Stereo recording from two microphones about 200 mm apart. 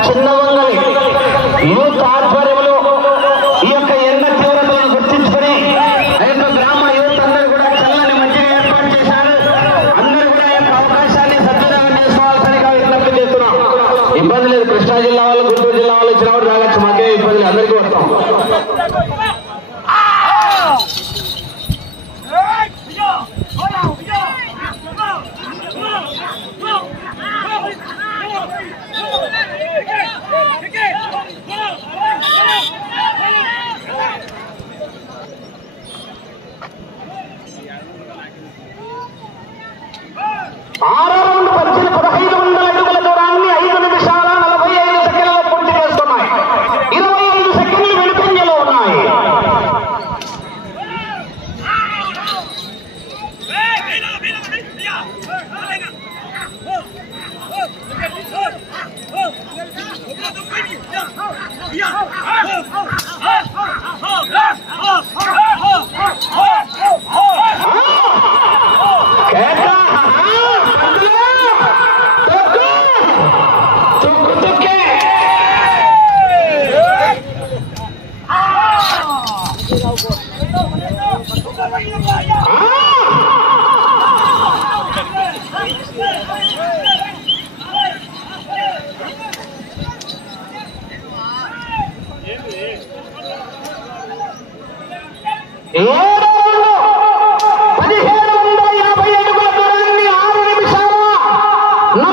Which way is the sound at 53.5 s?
Centre (ahead or behind).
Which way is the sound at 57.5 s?
Centre (ahead or behind).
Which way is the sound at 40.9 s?
15° left (ahead or behind).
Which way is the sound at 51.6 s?
Centre (ahead or behind).